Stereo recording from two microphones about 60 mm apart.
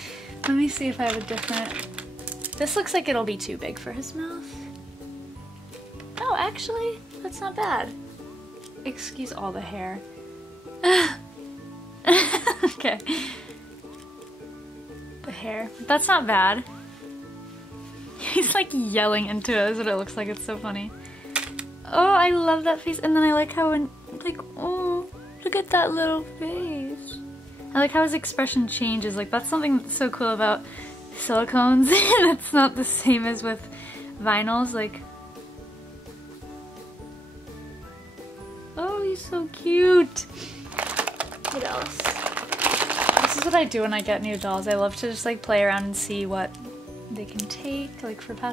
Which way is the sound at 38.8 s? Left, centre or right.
Left.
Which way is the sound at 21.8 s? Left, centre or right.
Centre.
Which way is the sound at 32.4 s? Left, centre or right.
Left.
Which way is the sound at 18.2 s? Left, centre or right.
Left.